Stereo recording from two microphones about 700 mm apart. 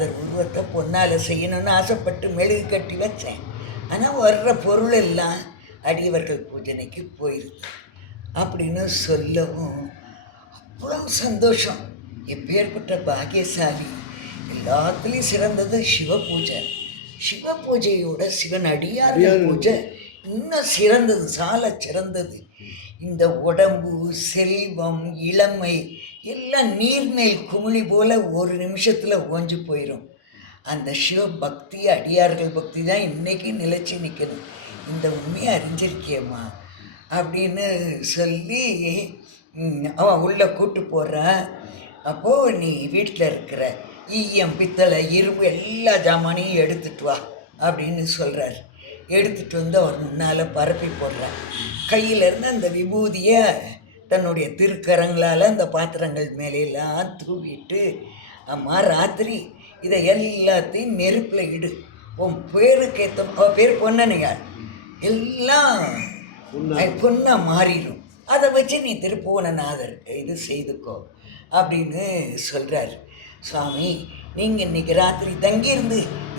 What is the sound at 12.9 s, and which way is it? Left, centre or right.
A man's voice, right.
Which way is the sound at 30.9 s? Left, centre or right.
Right.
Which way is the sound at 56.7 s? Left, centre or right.
Right.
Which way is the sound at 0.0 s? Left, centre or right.
Right.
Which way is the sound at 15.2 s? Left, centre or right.
Right.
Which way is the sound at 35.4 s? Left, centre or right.
Right.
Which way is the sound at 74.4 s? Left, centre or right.
Right.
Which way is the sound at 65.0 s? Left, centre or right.
Right.